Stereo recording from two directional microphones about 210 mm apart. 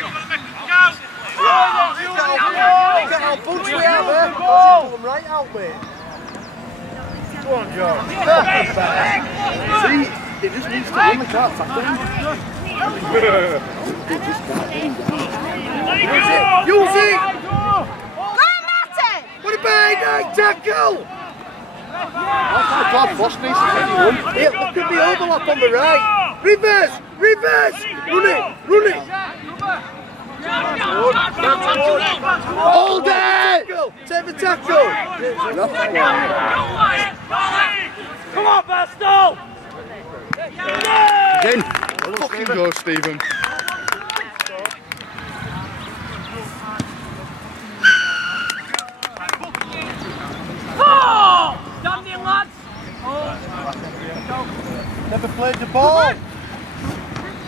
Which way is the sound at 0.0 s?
Centre (ahead or behind).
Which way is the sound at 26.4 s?
10° right (ahead or behind).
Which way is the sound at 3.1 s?
15° right (ahead or behind).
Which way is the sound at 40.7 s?
15° left (ahead or behind).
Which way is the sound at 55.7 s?
15° right (ahead or behind).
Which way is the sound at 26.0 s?
5° left (ahead or behind).